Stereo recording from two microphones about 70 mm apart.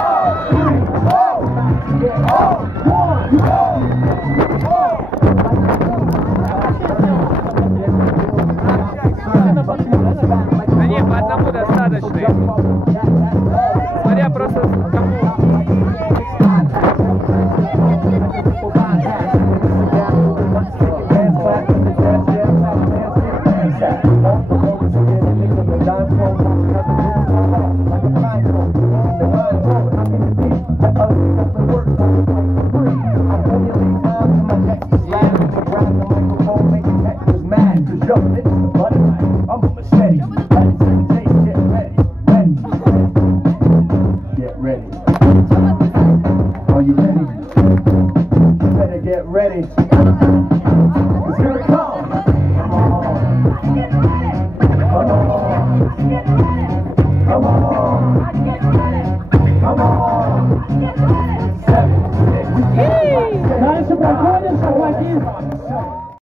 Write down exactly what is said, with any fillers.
Да нет, по одному достаточно. Смотря просто кому. Get ready, cause here it comes. Come on, get ready. Come on, get ready. Come on, get ready. Come on, get ready. Seven, six, five, six. Дальше проходишь, хватит.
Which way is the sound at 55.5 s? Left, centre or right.
Right.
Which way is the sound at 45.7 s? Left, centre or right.
Right.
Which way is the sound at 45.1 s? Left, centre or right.
Centre.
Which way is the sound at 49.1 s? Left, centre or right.
Right.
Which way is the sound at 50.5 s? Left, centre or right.
Right.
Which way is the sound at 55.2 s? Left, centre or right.
Right.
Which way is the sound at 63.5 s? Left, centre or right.
Right.